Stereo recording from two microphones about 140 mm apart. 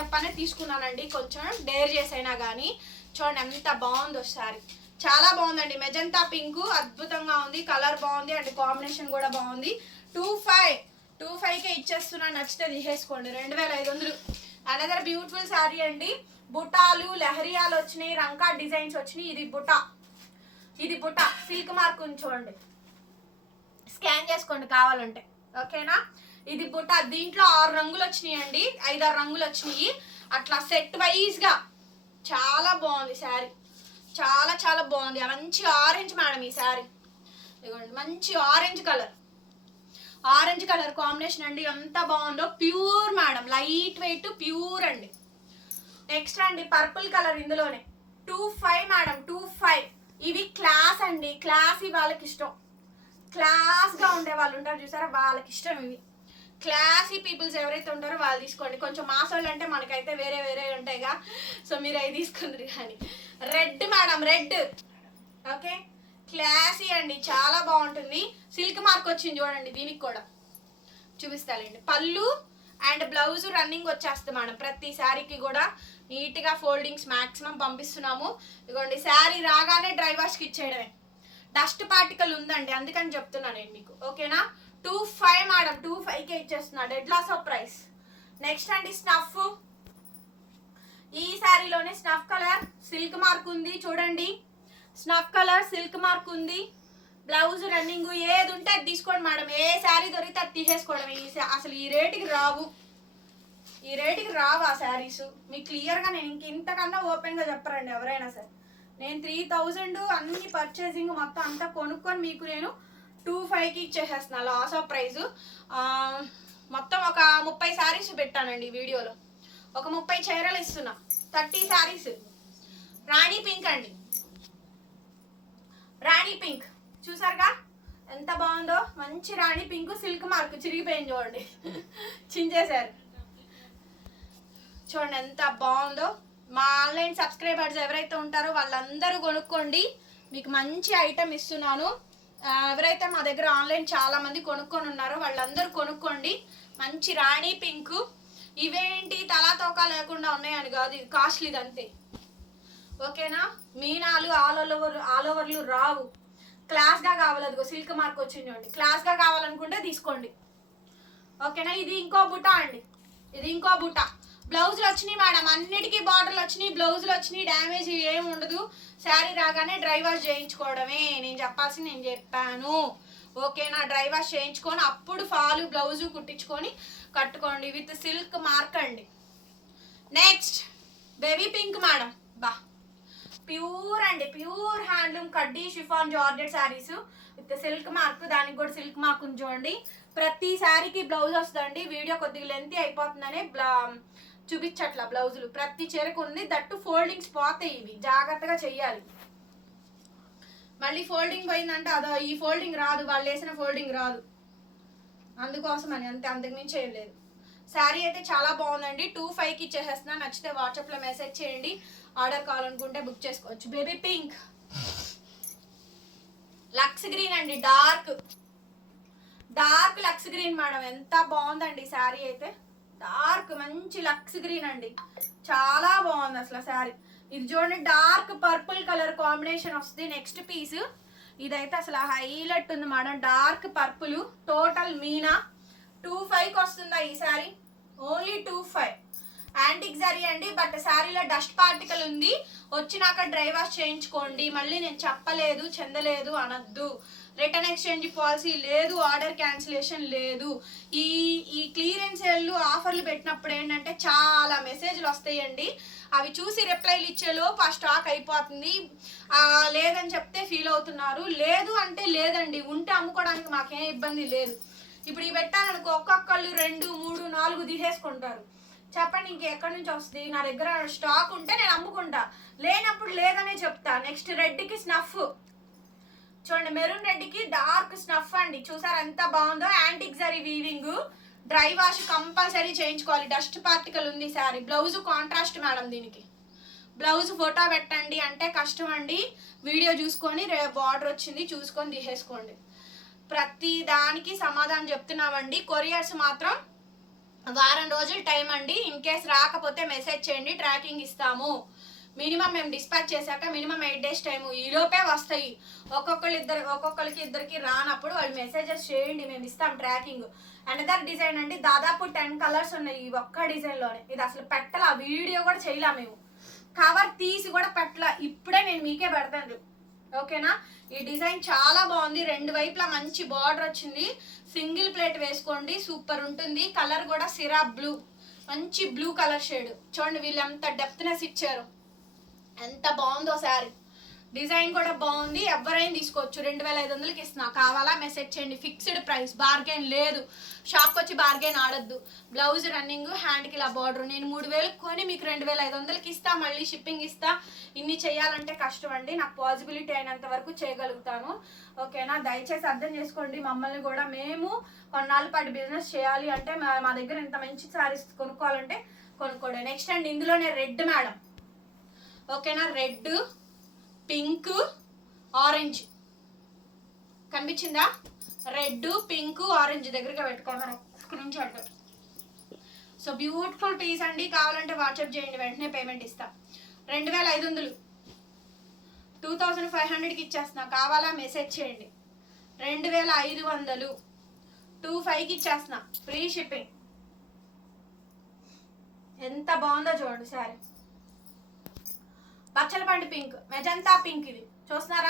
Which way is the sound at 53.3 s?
20° right (ahead or behind).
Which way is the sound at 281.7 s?
10° right (ahead or behind).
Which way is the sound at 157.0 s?
10° right (ahead or behind).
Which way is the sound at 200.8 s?
10° right (ahead or behind).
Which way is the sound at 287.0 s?
10° right (ahead or behind).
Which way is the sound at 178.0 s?
15° right (ahead or behind).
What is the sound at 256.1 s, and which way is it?
A woman's voice, 10° right (ahead or behind).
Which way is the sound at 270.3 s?
10° right (ahead or behind).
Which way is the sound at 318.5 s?
10° right (ahead or behind).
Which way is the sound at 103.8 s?
10° right (ahead or behind).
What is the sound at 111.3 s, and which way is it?
A woman's voice, 10° left (ahead or behind).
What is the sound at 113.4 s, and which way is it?
A woman's voice, 5° right (ahead or behind).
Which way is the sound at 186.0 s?
5° right (ahead or behind).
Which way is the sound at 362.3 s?
Centre (ahead or behind).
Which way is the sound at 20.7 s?
15° right (ahead or behind).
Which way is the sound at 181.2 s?
20° right (ahead or behind).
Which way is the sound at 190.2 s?
25° left (ahead or behind).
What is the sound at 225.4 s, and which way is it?
A woman's voice, 10° right (ahead or behind).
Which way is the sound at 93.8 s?
10° right (ahead or behind).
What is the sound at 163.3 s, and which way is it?
A woman's voice, 10° right (ahead or behind).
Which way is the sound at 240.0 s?
15° right (ahead or behind).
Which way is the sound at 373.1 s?
5° right (ahead or behind).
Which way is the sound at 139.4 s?
10° left (ahead or behind).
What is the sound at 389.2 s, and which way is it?
A woman's voice, 5° right (ahead or behind).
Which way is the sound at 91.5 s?
15° right (ahead or behind).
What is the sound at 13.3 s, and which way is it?
A woman's voice, centre (ahead or behind).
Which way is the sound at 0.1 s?
10° right (ahead or behind).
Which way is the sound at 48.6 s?
15° right (ahead or behind).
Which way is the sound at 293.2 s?
10° right (ahead or behind).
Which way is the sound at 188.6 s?
5° right (ahead or behind).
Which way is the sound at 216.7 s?
10° right (ahead or behind).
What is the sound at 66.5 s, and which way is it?
A child's voice, centre (ahead or behind).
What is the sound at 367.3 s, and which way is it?
A woman's voice, centre (ahead or behind).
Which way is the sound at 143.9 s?
5° right (ahead or behind).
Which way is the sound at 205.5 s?
10° right (ahead or behind).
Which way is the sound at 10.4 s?
10° left (ahead or behind).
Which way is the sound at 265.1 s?
10° right (ahead or behind).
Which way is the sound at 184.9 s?
10° right (ahead or behind).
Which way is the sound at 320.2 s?
5° right (ahead or behind).